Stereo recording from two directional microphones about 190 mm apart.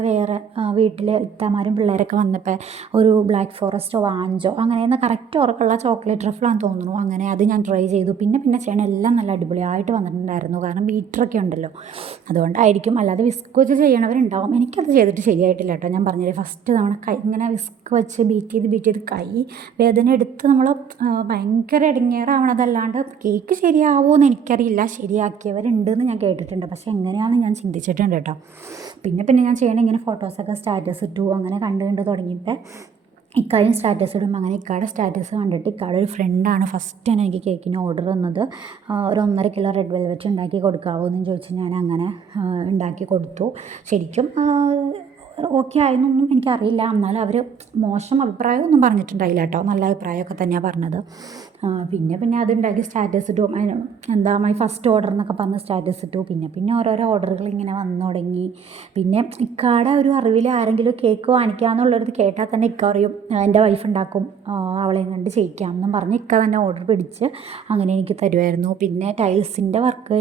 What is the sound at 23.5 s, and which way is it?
A woman's voice, 45° right (ahead or behind).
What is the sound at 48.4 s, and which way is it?
A woman's voice, 45° right (ahead or behind).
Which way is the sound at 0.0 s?
35° right (ahead or behind).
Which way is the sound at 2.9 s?
30° right (ahead or behind).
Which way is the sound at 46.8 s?
35° right (ahead or behind).